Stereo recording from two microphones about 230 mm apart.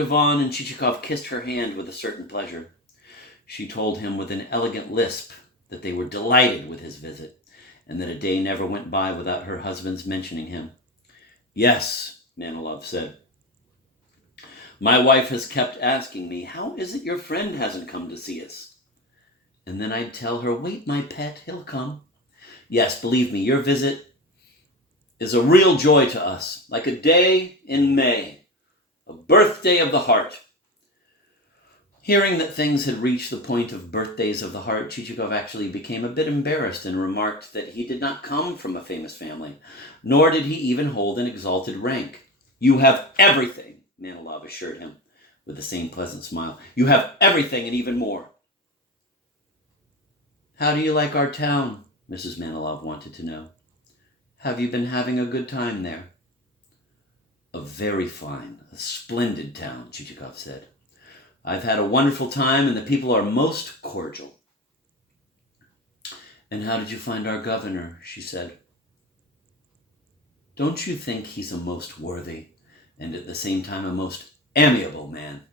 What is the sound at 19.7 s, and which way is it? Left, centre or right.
Speech, left.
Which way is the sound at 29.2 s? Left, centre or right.
Left.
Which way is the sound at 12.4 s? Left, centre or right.
Left.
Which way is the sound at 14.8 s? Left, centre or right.
Left.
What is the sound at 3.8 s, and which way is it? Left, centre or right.
Speech, left.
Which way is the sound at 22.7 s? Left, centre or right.
Left.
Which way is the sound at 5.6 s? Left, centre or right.
Left.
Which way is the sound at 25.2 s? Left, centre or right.
Left.